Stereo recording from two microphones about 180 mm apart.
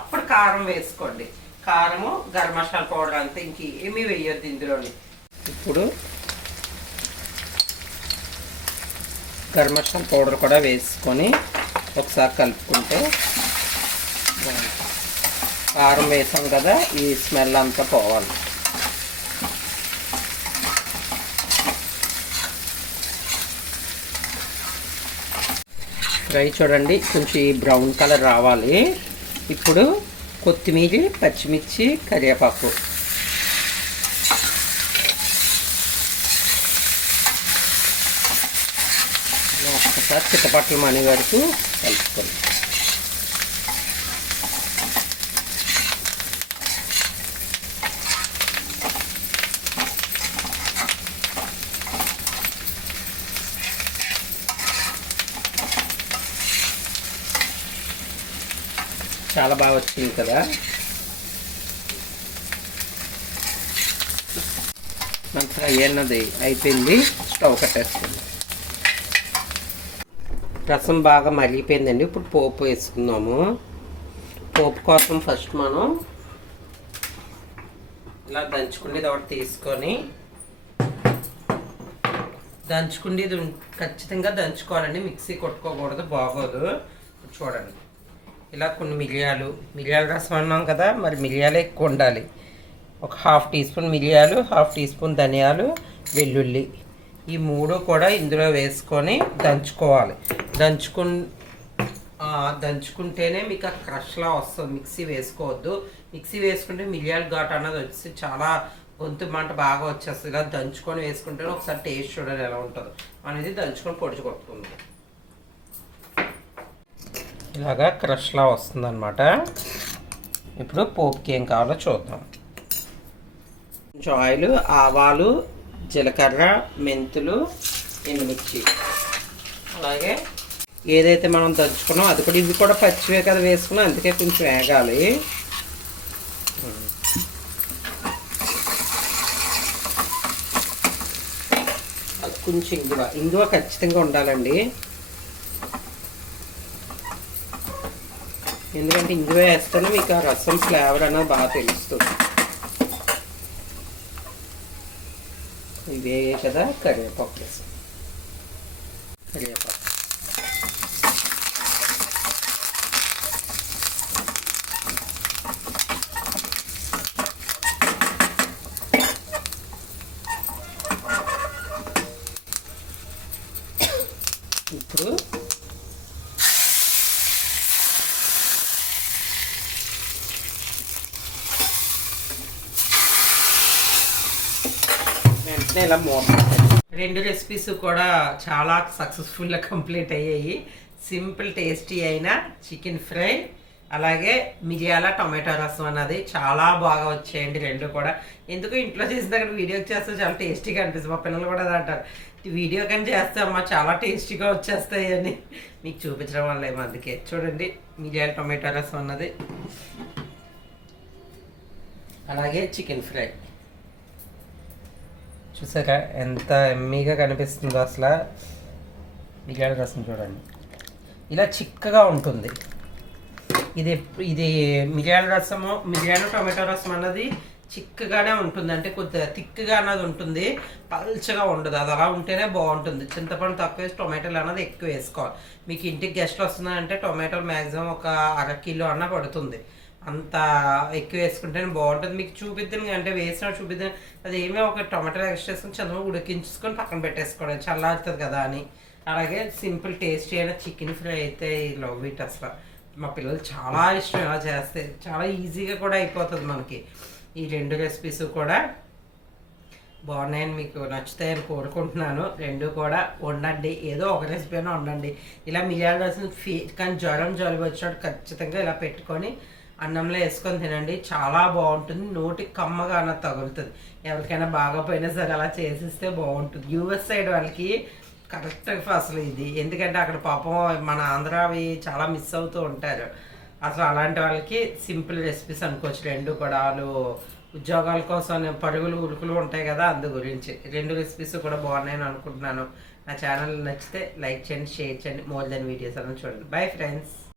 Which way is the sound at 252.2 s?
5° left (ahead or behind).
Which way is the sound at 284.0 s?
5° left (ahead or behind).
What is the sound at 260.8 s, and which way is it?
Speech, centre (ahead or behind).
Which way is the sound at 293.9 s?
5° left (ahead or behind).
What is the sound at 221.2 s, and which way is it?
Speech, 15° left (ahead or behind).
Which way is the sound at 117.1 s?
Centre (ahead or behind).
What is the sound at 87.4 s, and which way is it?
Speech, 5° left (ahead or behind).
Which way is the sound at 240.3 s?
Centre (ahead or behind).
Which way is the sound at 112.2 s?
5° right (ahead or behind).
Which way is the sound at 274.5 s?
5° left (ahead or behind).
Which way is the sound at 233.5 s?
Centre (ahead or behind).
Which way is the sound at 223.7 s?
10° left (ahead or behind).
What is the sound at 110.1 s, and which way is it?
Speech, centre (ahead or behind).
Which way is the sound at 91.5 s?
Centre (ahead or behind).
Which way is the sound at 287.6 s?
Centre (ahead or behind).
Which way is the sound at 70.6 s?
45° left (ahead or behind).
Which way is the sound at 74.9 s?
55° left (ahead or behind).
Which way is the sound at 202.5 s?
5° left (ahead or behind).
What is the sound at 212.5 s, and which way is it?
Speech, 50° right (ahead or behind).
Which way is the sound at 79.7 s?
Centre (ahead or behind).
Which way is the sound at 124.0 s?
50° left (ahead or behind).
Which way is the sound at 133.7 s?
50° left (ahead or behind).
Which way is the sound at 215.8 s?
15° right (ahead or behind).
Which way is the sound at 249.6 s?
5° left (ahead or behind).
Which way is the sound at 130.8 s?
60° left (ahead or behind).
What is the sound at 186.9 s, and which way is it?
Speech, 5° left (ahead or behind).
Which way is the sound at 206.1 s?
5° left (ahead or behind).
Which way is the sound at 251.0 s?
5° left (ahead or behind).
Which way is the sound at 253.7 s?
5° left (ahead or behind).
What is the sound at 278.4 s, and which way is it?
Speech, 5° left (ahead or behind).